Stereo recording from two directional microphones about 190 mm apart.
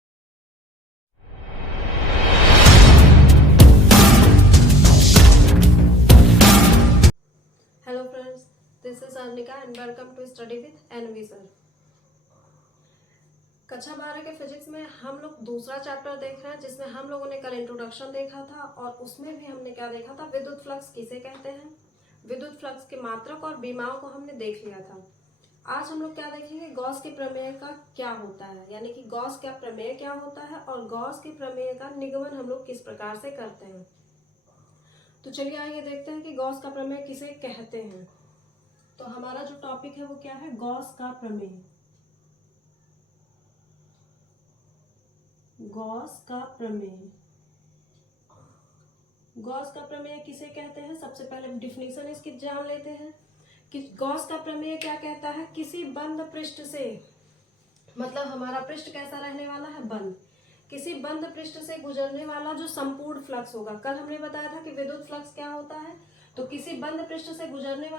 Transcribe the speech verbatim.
Hello friends, this is Arnika and welcome to Study with N V Sir. कक्षा बारह के physics में हम लोग दूसरा चैप्टर देख रहे हैं जिसमें हम लोगों ने कल इंट्रोडक्शन देखा था और उसमें भी हमने क्या देखा था, विद्युत फ्लक्स किसे कहते हैं, विद्युत फ्लक्स के मात्रक और बीमाओं को हमने देख लिया था। आज हम लोग क्या देखेंगे, गॉस के प्रमेय का क्या होता है, यानी कि गॉस का प्रमेय क्या होता है और गॉस के प्रमेय का निगमन हम लोग किस प्रकार से करते हैं। तो चलिए आइए देखते हैं कि गॉस का प्रमेय किसे कहते हैं। तो हमारा जो टॉपिक है वो क्या है, गॉस का प्रमेय। गॉस का प्रमेय, गॉस का प्रमेय किसे कहते हैं, सबसे पहले डिफिनीशन इसकी जान लेते हैं कि गॉस का प्रमेय क्या कहता है, किसी बंद पृष्ठ से, मतलब हमारा पृष्ठ कैसा रहने वाला है, बंद, किसी बंद पृष्ठ से गुजरने वाला जो संपूर्ण फ्लक्स होगा। कल हमने बताया था कि विद्युत फ्लक्स क्या होता है, तो किसी बंद पृष्ठ से गुजरने वाला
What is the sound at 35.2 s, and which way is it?
A woman's voice, 25° left (ahead or behind).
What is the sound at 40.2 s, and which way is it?
A woman's voice, 30° left (ahead or behind).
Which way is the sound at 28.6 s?
30° left (ahead or behind).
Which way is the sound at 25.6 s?
15° left (ahead or behind).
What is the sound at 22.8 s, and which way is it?
A woman's voice, centre (ahead or behind).